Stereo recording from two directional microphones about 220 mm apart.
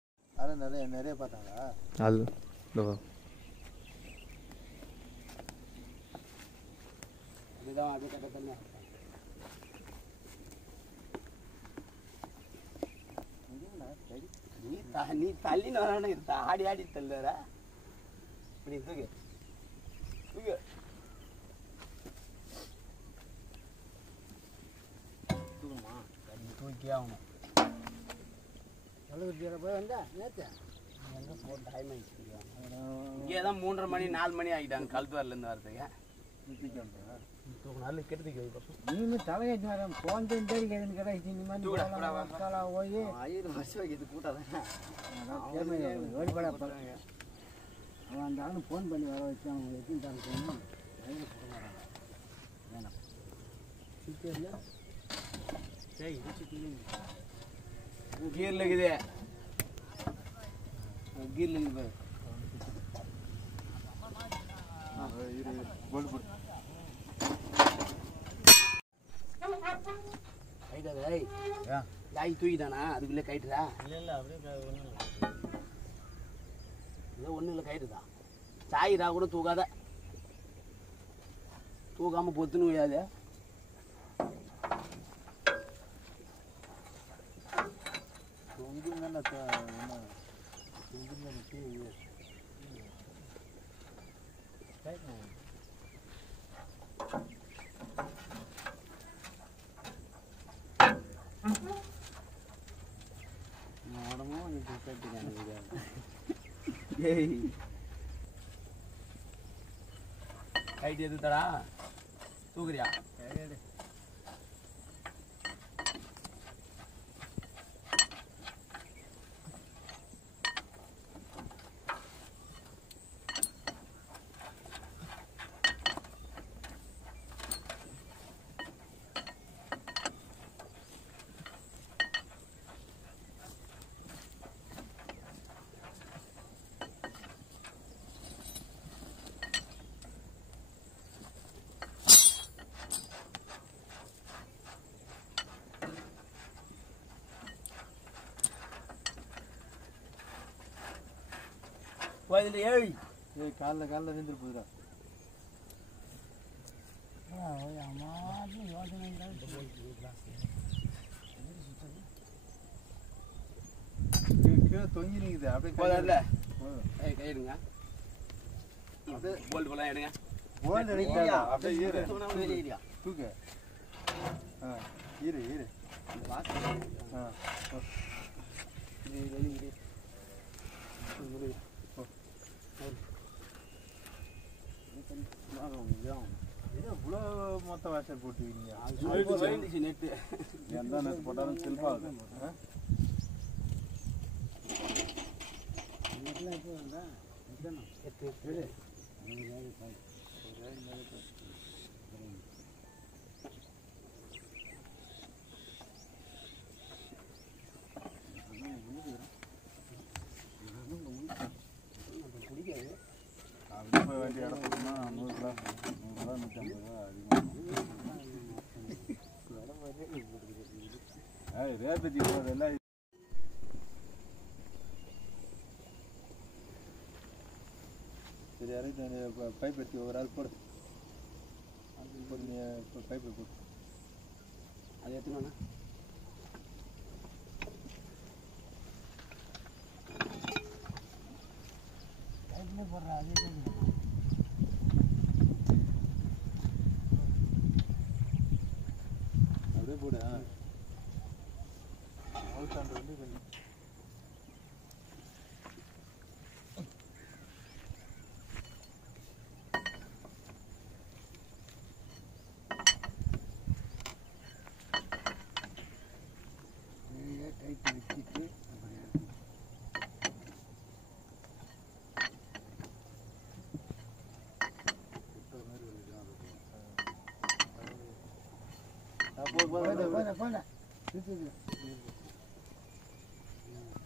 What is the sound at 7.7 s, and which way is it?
Speech, 35° right (ahead or behind).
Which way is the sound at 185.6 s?
Centre (ahead or behind).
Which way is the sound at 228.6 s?
20° right (ahead or behind).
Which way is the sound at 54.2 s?
Centre (ahead or behind).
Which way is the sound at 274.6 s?
5° right (ahead or behind).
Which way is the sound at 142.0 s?
20° left (ahead or behind).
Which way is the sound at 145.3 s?
Centre (ahead or behind).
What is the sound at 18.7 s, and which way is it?
Speech, centre (ahead or behind).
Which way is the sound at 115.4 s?
5° right (ahead or behind).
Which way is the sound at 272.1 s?
Centre (ahead or behind).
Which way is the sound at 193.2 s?
20° right (ahead or behind).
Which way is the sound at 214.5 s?
10° right (ahead or behind).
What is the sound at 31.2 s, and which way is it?
Cutlery, centre (ahead or behind).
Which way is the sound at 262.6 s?
Centre (ahead or behind).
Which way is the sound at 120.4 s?
5° right (ahead or behind).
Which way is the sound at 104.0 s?
Centre (ahead or behind).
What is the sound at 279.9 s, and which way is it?
Speech, 10° right (ahead or behind).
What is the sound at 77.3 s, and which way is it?
Speech, 5° left (ahead or behind).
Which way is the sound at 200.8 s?
10° right (ahead or behind).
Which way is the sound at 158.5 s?
45° left (ahead or behind).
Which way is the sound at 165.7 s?
Centre (ahead or behind).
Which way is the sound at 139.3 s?
Centre (ahead or behind).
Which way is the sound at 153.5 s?
25° left (ahead or behind).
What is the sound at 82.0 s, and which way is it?
Speech, centre (ahead or behind).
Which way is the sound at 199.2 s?
15° right (ahead or behind).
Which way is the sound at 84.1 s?
Centre (ahead or behind).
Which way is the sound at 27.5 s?
15° right (ahead or behind).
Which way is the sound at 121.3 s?
5° left (ahead or behind).